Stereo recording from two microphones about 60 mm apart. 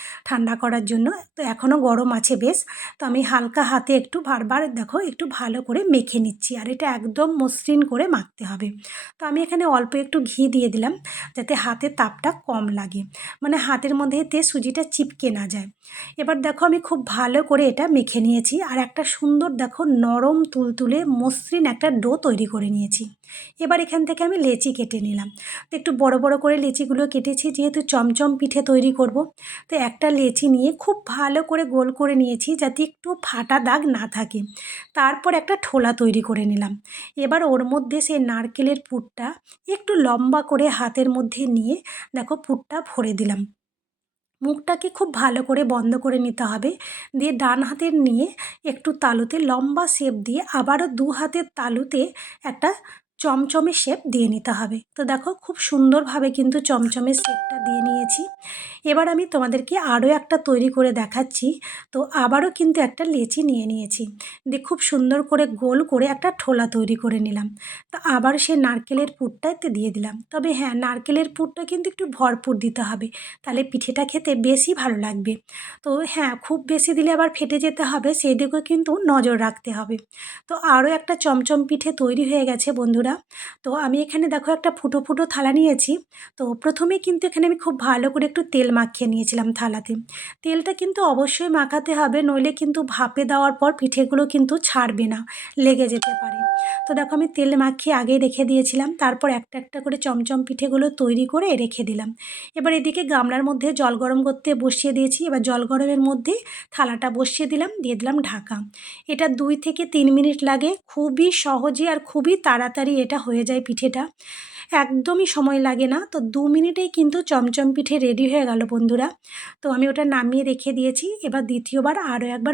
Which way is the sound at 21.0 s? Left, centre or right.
Right.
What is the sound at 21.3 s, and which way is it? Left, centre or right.
A woman's voice, right.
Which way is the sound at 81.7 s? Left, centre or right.
Right.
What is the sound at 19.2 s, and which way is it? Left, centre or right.
Speech, right.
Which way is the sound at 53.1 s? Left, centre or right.
Right.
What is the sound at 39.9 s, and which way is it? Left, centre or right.
Speech, right.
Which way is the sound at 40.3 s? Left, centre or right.
Right.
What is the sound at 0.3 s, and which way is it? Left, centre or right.
Speech, right.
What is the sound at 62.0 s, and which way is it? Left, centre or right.
Speech, right.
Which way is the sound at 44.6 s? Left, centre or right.
Right.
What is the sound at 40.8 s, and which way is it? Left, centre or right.
Speech, right.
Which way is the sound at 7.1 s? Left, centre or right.
Right.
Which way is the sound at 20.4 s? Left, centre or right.
Right.